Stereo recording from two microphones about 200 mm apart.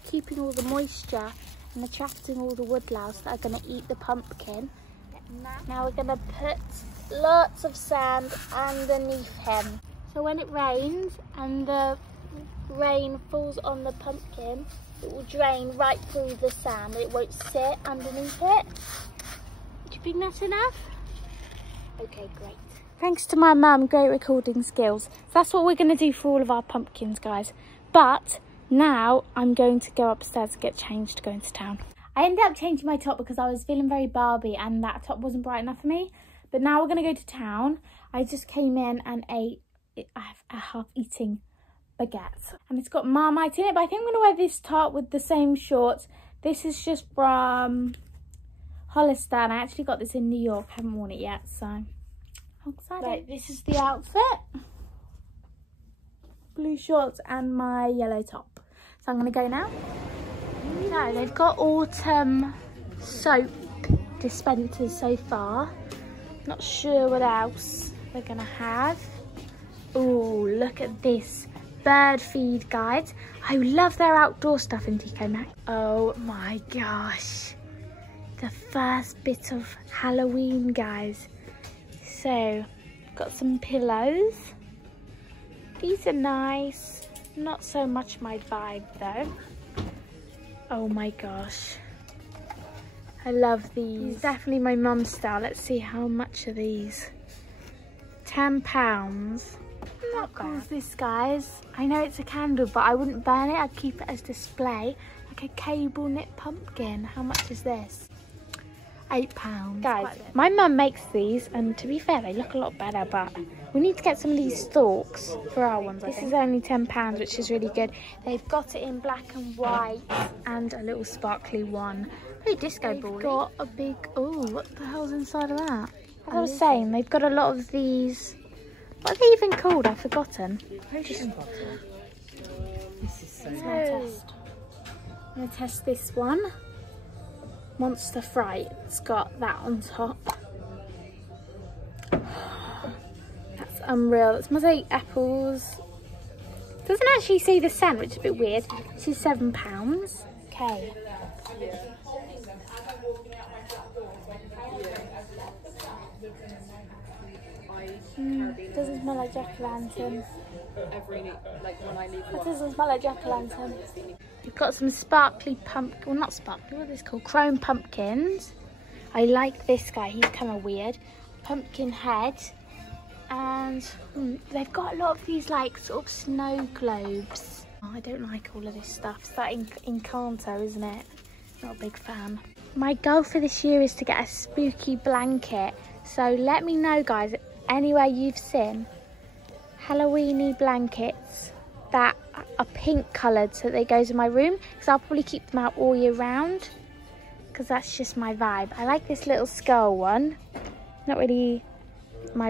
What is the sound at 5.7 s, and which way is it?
Speech, centre (ahead or behind).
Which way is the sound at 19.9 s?
65° left (ahead or behind).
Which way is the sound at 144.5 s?
5° right (ahead or behind).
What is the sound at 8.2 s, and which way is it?
Speech, centre (ahead or behind).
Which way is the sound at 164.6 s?
10° left (ahead or behind).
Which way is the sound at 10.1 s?
20° right (ahead or behind).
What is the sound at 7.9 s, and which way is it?
Speech, 15° right (ahead or behind).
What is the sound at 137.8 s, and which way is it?
A woman's voice, 5° right (ahead or behind).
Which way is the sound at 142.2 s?
5° right (ahead or behind).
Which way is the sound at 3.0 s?
15° right (ahead or behind).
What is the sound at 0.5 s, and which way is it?
Speech, centre (ahead or behind).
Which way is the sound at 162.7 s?
5° right (ahead or behind).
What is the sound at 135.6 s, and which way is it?
A woman's voice, centre (ahead or behind).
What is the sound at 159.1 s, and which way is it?
A woman's voice, 5° right (ahead or behind).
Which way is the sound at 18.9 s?
Centre (ahead or behind).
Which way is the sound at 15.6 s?
20° right (ahead or behind).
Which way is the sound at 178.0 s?
10° left (ahead or behind).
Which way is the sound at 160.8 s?
30° left (ahead or behind).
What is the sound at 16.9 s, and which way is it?
Speech, 5° left (ahead or behind).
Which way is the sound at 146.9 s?
Centre (ahead or behind).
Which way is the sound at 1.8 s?
30° right (ahead or behind).